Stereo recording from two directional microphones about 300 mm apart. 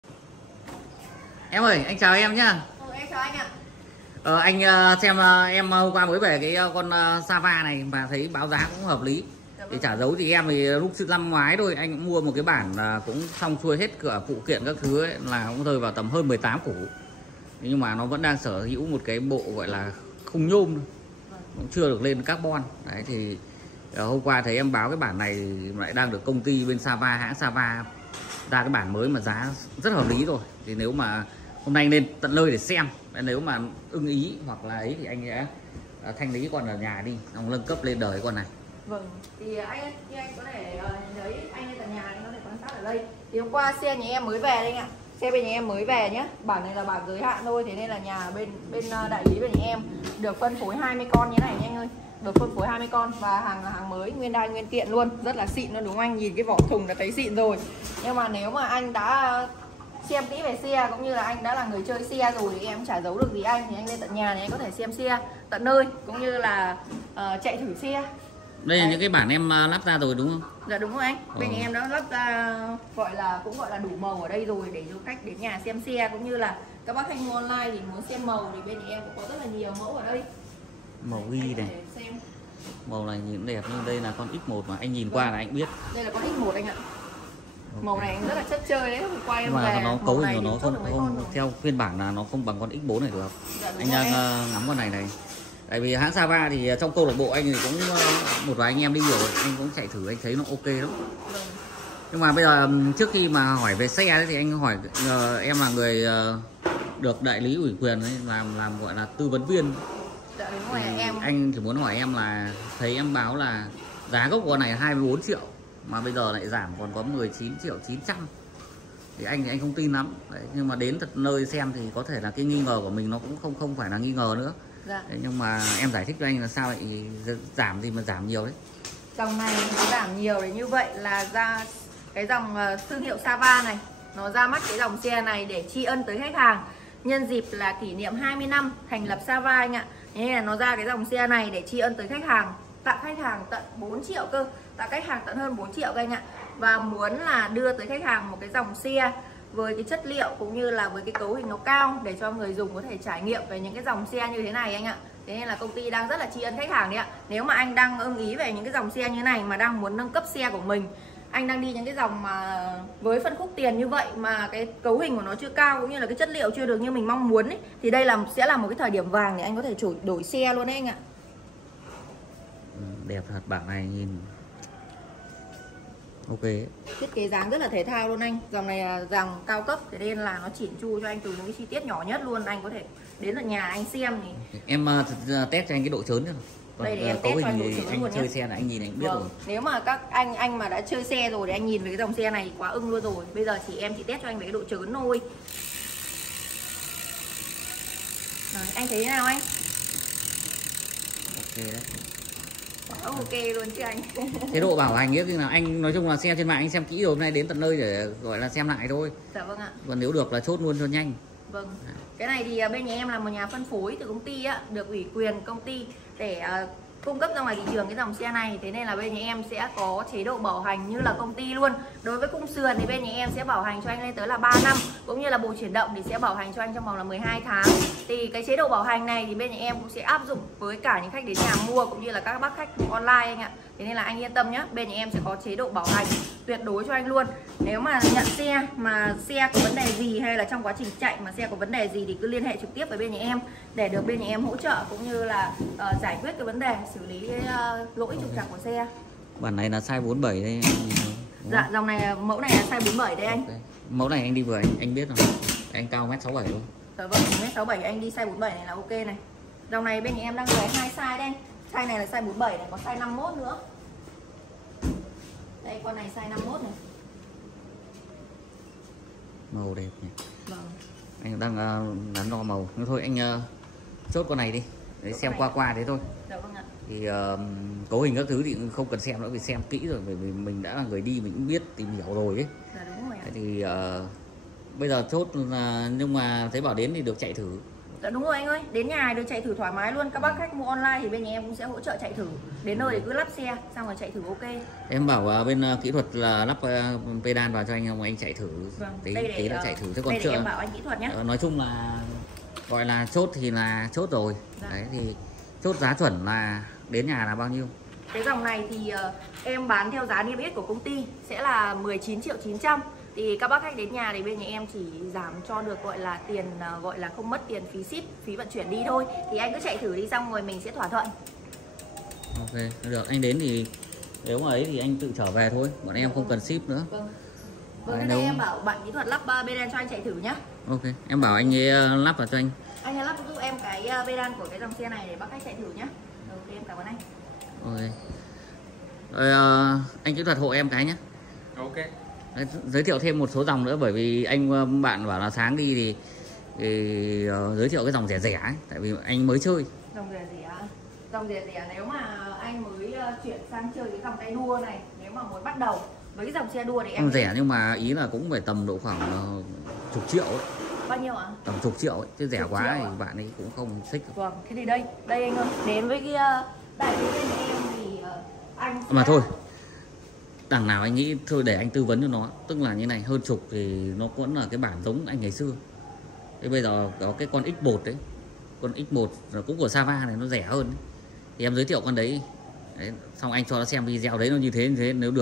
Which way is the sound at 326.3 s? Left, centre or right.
Centre.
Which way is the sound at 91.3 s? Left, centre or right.
Centre.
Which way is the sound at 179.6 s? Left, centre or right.
Centre.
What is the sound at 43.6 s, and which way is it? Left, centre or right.
A man's voice, centre.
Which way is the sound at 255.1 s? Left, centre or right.
Left.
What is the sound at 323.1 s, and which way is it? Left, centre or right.
Speech, left.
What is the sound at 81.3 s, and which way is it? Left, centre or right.
Speech, centre.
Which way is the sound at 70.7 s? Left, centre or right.
Centre.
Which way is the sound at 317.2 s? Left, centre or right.
Centre.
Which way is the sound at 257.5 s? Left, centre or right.
Centre.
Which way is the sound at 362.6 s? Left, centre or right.
Centre.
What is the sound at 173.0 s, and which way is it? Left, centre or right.
Speech, centre.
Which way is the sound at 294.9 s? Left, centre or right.
Centre.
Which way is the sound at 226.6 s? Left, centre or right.
Centre.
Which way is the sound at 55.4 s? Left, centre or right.
Left.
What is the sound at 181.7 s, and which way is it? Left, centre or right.
A woman's voice, centre.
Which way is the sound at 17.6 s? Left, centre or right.
Centre.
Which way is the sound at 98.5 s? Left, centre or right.
Centre.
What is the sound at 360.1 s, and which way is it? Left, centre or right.
Speech, centre.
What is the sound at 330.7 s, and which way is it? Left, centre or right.
A woman's voice, centre.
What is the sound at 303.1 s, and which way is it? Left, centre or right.
A woman's voice, centre.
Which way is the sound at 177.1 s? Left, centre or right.
Left.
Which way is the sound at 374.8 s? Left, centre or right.
Centre.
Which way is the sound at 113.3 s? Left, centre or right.
Centre.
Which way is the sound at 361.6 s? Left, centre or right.
Centre.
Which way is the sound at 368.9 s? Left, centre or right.
Centre.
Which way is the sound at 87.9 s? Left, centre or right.
Centre.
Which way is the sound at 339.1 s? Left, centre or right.
Centre.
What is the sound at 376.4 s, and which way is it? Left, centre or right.
Speech, left.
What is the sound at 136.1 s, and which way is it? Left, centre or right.
A woman's voice, centre.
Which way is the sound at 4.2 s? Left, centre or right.
Centre.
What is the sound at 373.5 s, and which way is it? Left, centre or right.
Speech, left.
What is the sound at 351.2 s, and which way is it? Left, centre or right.
Speech, centre.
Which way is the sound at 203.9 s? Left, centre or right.
Centre.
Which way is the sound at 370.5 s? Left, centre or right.
Centre.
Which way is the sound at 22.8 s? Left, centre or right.
Centre.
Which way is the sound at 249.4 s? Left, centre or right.
Centre.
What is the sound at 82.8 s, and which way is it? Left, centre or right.
A woman's voice, centre.